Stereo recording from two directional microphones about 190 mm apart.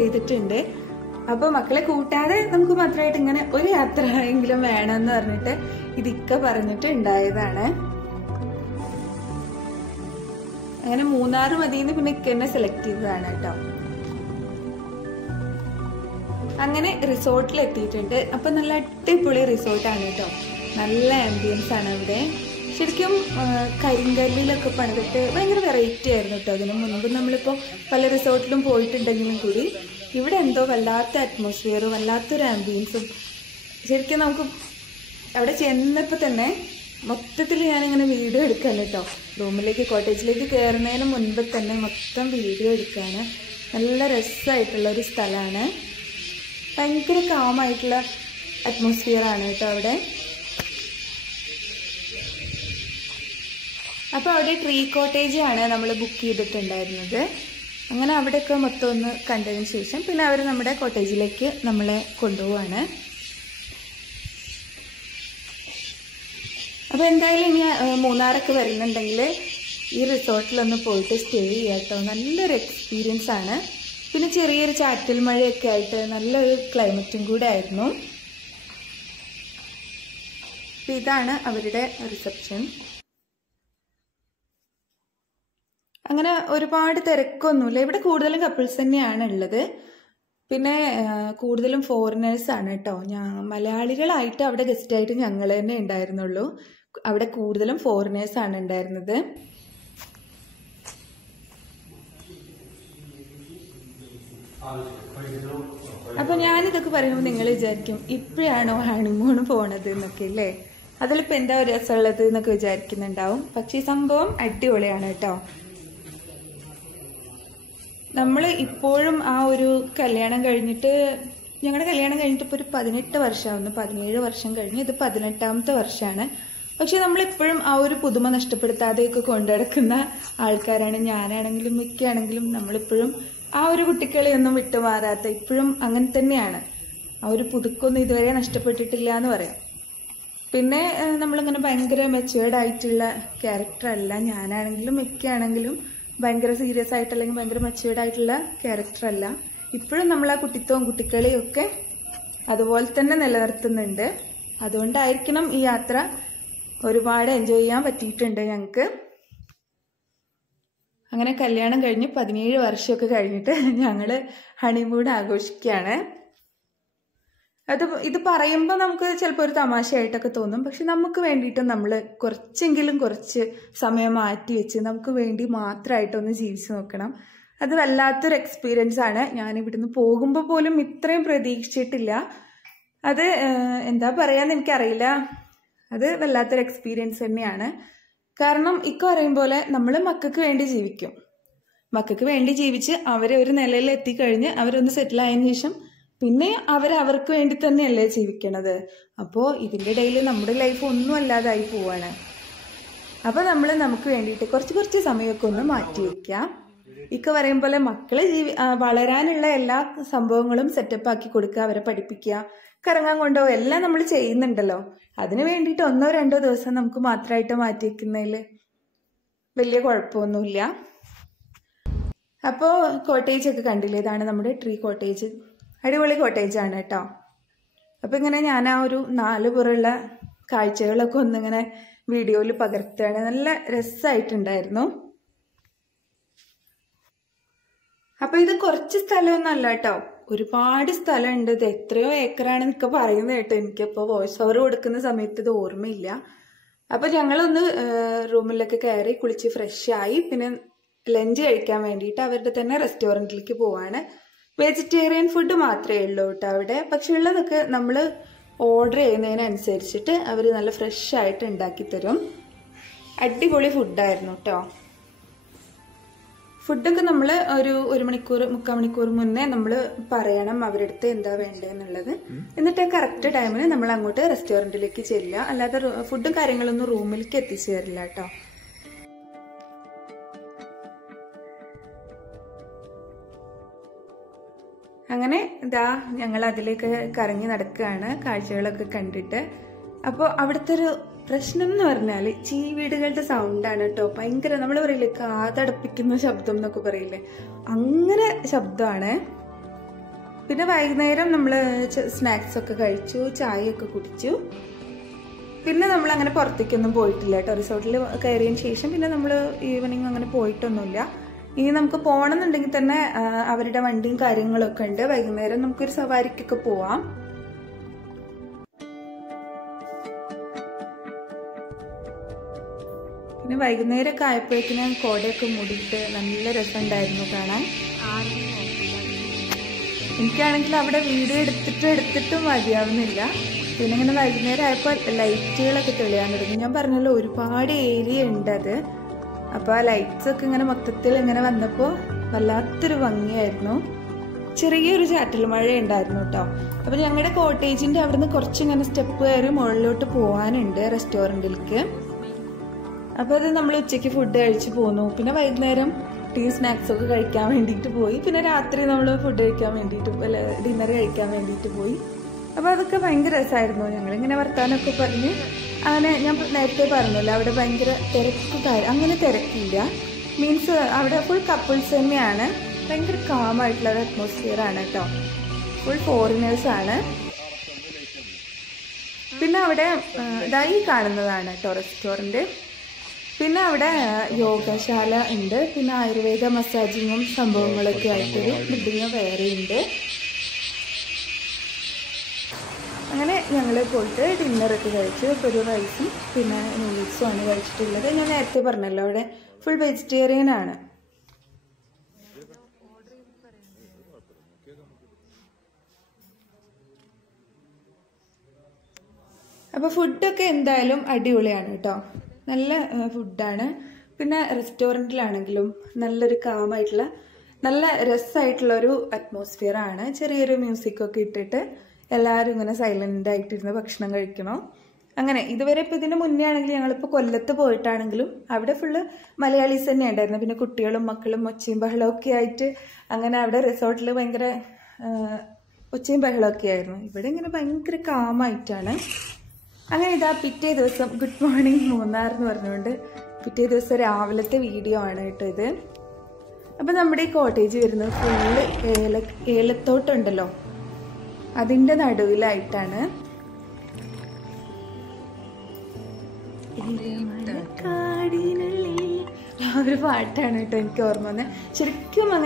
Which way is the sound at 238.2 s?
15° left (ahead or behind).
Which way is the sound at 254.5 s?
25° left (ahead or behind).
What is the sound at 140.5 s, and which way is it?
A woman's voice, 20° left (ahead or behind).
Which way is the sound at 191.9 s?
35° left (ahead or behind).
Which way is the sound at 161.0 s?
30° left (ahead or behind).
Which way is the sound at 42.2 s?
35° left (ahead or behind).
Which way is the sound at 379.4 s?
5° left (ahead or behind).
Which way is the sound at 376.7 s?
10° left (ahead or behind).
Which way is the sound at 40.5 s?
25° left (ahead or behind).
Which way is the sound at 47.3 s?
30° left (ahead or behind).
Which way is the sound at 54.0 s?
25° left (ahead or behind).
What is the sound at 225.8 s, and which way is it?
A woman's voice, 15° left (ahead or behind).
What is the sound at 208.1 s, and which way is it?
A woman's voice, 20° left (ahead or behind).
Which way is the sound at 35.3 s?
35° left (ahead or behind).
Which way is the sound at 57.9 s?
20° left (ahead or behind).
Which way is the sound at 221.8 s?
Centre (ahead or behind).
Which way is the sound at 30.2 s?
25° left (ahead or behind).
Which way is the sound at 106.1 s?
25° left (ahead or behind).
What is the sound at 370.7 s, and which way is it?
Speech, 15° left (ahead or behind).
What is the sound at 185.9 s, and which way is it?
A woman's voice, 15° left (ahead or behind).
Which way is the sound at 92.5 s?
15° left (ahead or behind).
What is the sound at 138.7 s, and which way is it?
A woman's voice, 25° left (ahead or behind).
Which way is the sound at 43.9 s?
25° left (ahead or behind).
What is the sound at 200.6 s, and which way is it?
A woman's voice, 15° left (ahead or behind).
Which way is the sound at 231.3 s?
25° left (ahead or behind).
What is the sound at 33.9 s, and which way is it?
Speech, 30° left (ahead or behind).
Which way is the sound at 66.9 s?
30° left (ahead or behind).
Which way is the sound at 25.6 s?
25° left (ahead or behind).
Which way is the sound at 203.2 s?
15° left (ahead or behind).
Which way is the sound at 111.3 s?
35° left (ahead or behind).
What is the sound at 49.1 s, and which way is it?
Speech, 25° left (ahead or behind).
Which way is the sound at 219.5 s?
20° left (ahead or behind).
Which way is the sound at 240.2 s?
35° left (ahead or behind).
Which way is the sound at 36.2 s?
25° left (ahead or behind).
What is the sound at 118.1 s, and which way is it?
A woman's voice, 35° left (ahead or behind).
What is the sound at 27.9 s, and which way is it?
Speech, 30° left (ahead or behind).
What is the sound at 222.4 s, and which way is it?
A woman's voice, 20° left (ahead or behind).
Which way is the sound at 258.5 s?
30° left (ahead or behind).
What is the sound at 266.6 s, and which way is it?
A woman's voice, 20° left (ahead or behind).